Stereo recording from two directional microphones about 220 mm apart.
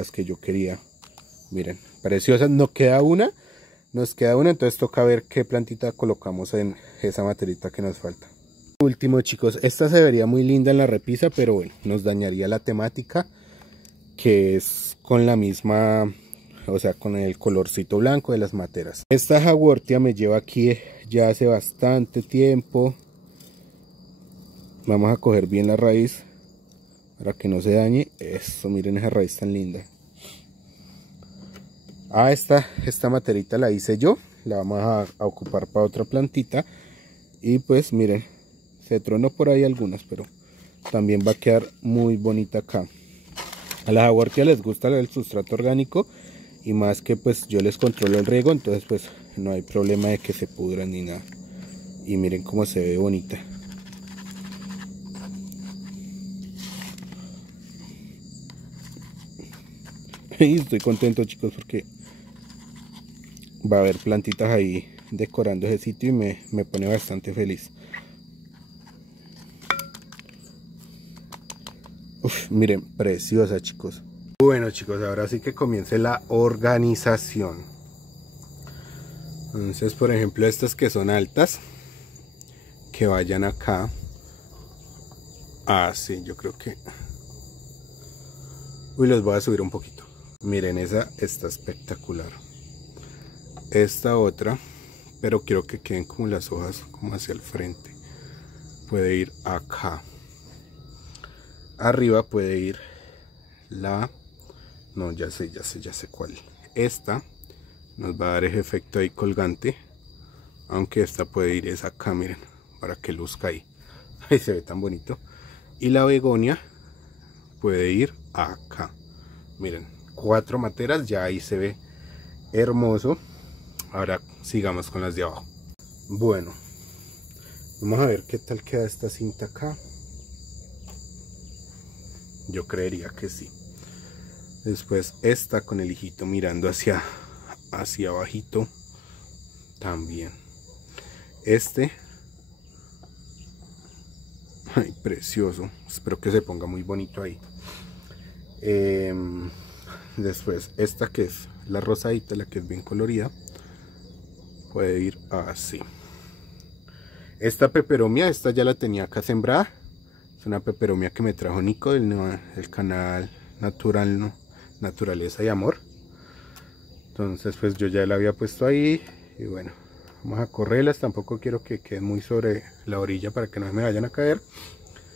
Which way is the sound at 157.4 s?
10° left (ahead or behind).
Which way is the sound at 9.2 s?
20° right (ahead or behind).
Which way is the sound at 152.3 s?
35° left (ahead or behind).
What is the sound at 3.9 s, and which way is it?
Speech, 15° right (ahead or behind).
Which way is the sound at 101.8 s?
20° left (ahead or behind).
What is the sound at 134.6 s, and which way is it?
Speech, 35° left (ahead or behind).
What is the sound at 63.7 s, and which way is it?
Speech, 35° right (ahead or behind).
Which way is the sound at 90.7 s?
30° left (ahead or behind).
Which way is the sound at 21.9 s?
40° right (ahead or behind).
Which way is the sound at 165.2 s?
10° left (ahead or behind).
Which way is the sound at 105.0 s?
20° left (ahead or behind).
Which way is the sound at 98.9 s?
35° left (ahead or behind).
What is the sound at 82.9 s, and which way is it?
Speech, 30° left (ahead or behind).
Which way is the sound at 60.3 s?
35° right (ahead or behind).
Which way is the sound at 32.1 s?
30° right (ahead or behind).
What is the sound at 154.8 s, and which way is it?
Speech, 40° left (ahead or behind).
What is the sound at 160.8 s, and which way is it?
Speech, 35° left (ahead or behind).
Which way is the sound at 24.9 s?
35° right (ahead or behind).